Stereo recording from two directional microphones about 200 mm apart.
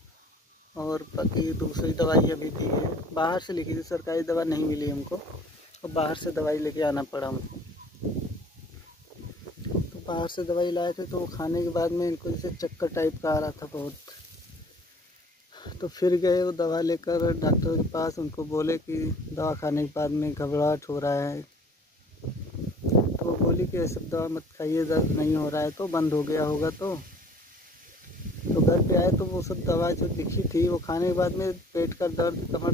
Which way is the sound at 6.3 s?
15° left (ahead or behind).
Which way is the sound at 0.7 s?
15° left (ahead or behind).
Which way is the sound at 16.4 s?
20° left (ahead or behind).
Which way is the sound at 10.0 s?
25° left (ahead or behind).